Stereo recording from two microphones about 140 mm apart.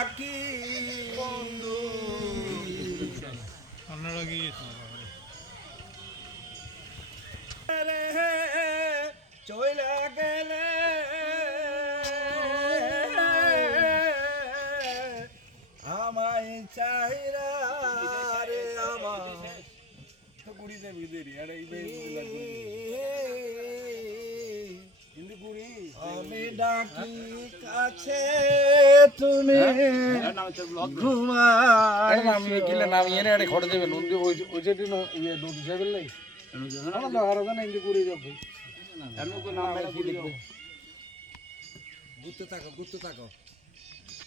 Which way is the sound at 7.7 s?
75° right (ahead or behind).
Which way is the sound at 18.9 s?
40° right (ahead or behind).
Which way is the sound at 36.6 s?
15° left (ahead or behind).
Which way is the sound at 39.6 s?
20° left (ahead or behind).